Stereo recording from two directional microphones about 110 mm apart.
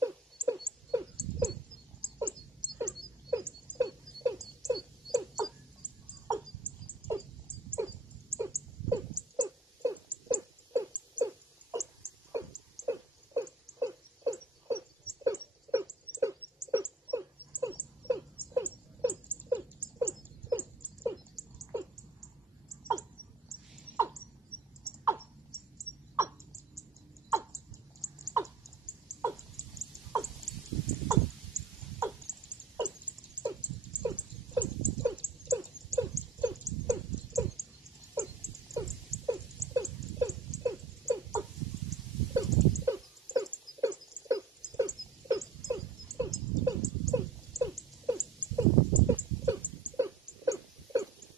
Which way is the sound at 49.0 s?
25° right (ahead or behind).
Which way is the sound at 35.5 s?
30° right (ahead or behind).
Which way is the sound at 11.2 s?
30° right (ahead or behind).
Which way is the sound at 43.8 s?
35° right (ahead or behind).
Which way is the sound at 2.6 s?
40° right (ahead or behind).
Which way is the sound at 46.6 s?
30° right (ahead or behind).